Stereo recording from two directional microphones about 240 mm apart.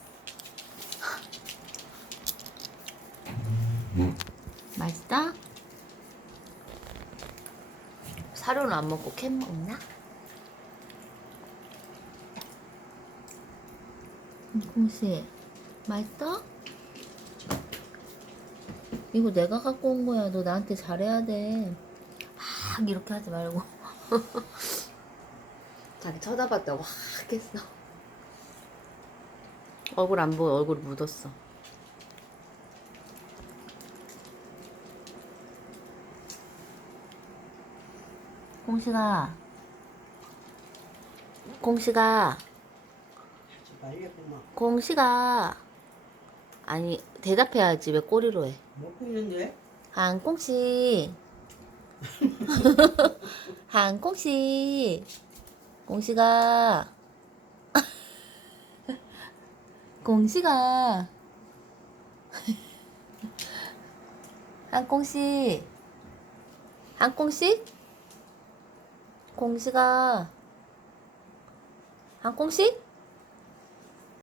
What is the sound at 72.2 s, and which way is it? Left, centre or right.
A woman's voice, centre.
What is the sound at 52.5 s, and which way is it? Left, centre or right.
A woman's voice, centre.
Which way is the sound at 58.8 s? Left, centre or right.
Centre.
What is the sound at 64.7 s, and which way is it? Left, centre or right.
A woman's voice, centre.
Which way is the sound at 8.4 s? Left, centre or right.
Centre.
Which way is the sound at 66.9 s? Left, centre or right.
Centre.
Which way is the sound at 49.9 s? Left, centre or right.
Centre.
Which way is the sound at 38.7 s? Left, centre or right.
Centre.